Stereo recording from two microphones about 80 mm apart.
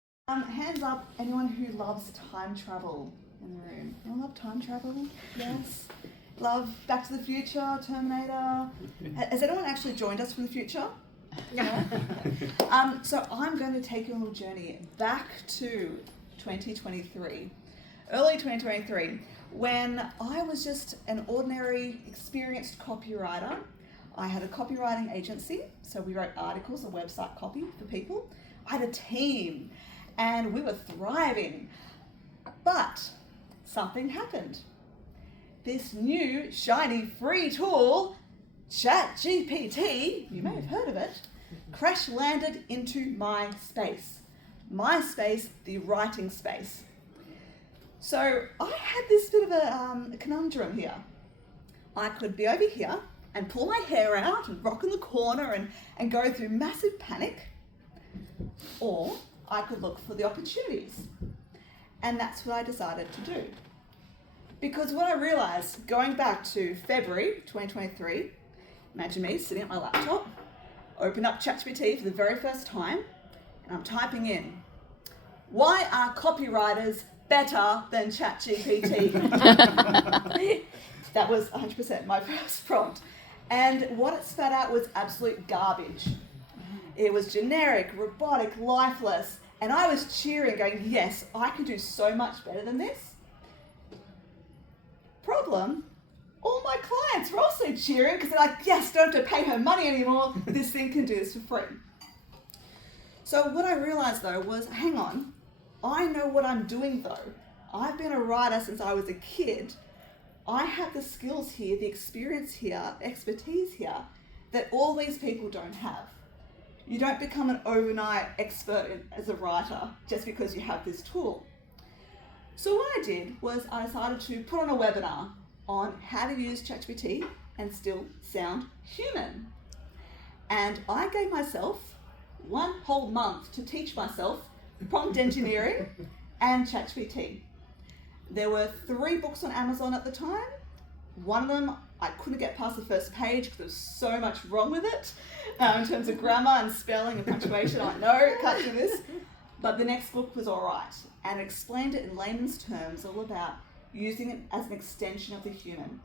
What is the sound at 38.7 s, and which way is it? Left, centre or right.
A woman's voice, left.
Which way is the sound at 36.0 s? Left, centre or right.
Left.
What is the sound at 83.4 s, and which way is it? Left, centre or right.
A woman's voice, left.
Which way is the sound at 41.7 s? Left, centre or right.
Left.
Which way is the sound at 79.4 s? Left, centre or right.
Left.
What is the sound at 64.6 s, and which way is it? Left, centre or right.
A woman's voice, left.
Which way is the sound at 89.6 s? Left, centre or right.
Left.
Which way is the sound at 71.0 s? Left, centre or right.
Left.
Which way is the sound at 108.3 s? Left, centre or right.
Left.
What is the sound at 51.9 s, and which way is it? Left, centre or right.
A woman's voice, left.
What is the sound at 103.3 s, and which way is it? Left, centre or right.
A woman's voice, left.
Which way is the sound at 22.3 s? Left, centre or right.
Left.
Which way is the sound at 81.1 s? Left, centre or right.
Left.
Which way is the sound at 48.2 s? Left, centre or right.
Left.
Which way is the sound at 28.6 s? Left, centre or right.
Left.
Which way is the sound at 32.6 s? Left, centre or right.
Left.